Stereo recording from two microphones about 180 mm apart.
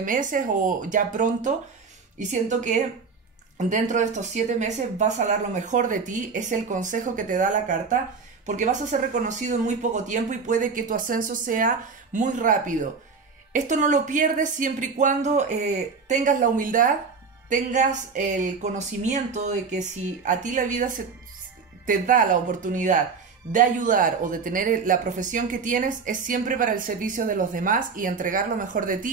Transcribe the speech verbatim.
meses o ya pronto, y siento que dentro de estos siete meses vas a dar lo mejor de ti. Es el consejo que te da la carta, porque vas a ser reconocido en muy poco tiempo y puede que tu ascenso sea muy rápido. Esto no lo pierdes siempre y cuando eh, tengas la humildad, tengas el conocimiento de que si a ti la vida se, te da la oportunidad de ayudar o de tener la profesión que tienes, es siempre para el servicio de los demás y entregar lo mejor de ti.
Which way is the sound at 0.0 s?
45° right (ahead or behind).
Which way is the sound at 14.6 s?
45° right (ahead or behind).